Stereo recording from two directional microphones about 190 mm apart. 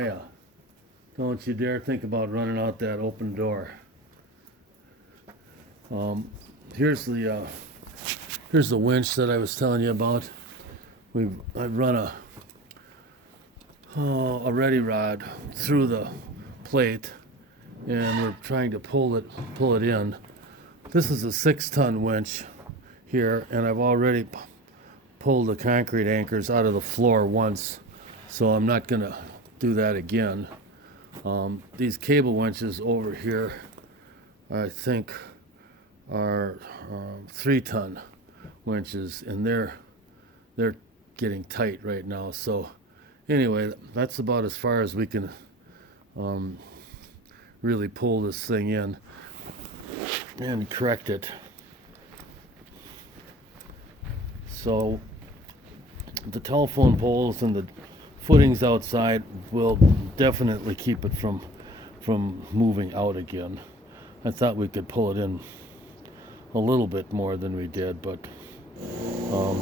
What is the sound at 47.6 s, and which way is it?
Speech, 55° right (ahead or behind).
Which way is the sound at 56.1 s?
20° right (ahead or behind).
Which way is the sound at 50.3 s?
20° right (ahead or behind).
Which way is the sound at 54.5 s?
20° right (ahead or behind).